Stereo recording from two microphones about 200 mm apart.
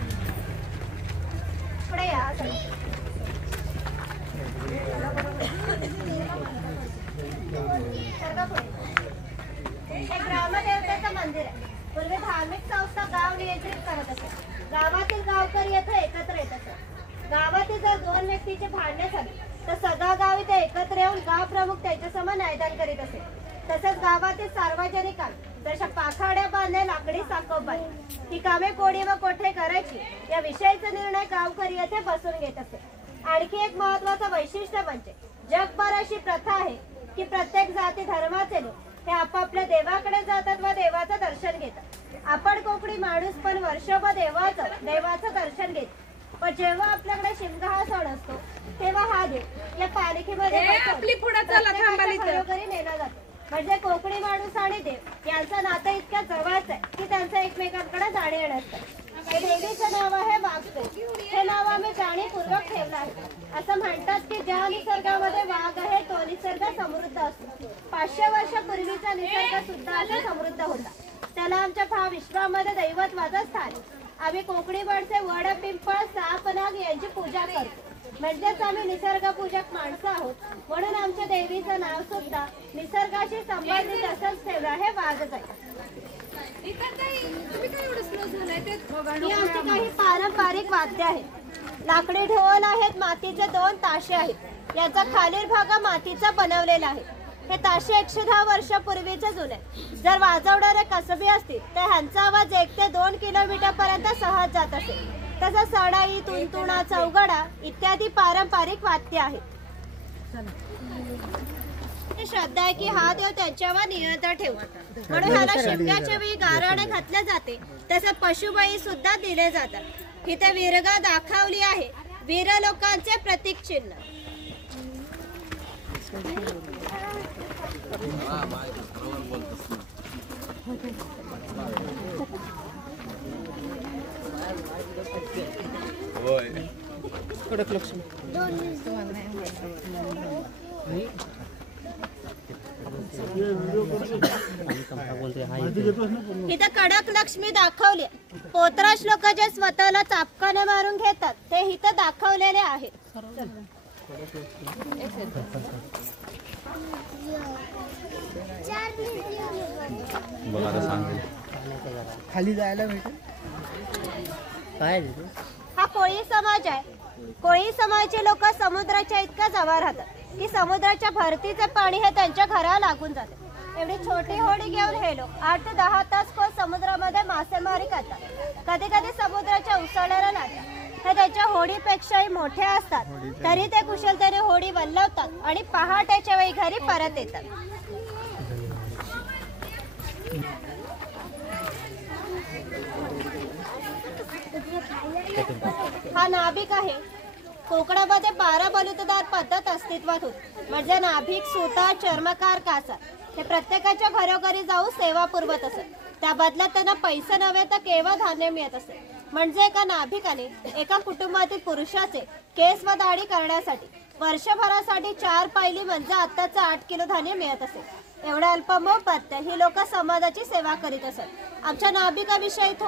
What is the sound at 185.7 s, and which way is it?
Speech, 10° left (ahead or behind).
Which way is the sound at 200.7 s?
20° right (ahead or behind).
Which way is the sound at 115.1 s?
60° right (ahead or behind).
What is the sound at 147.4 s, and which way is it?
Speech, 35° right (ahead or behind).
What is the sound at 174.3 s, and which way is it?
A woman's voice, centre (ahead or behind).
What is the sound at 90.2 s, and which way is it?
A woman's voice, 5° left (ahead or behind).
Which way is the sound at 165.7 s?
10° right (ahead or behind).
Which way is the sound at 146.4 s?
60° right (ahead or behind).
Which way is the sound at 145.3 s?
35° left (ahead or behind).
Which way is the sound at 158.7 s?
5° right (ahead or behind).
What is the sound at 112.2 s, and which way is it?
Speech, 35° right (ahead or behind).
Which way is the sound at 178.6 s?
5° left (ahead or behind).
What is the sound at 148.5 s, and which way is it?
Speech, centre (ahead or behind).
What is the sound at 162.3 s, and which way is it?
A man's voice, 40° right (ahead or behind).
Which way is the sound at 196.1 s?
15° right (ahead or behind).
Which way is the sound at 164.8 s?
45° left (ahead or behind).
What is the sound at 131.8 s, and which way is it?
Clip-clop, 40° left (ahead or behind).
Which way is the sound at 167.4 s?
10° left (ahead or behind).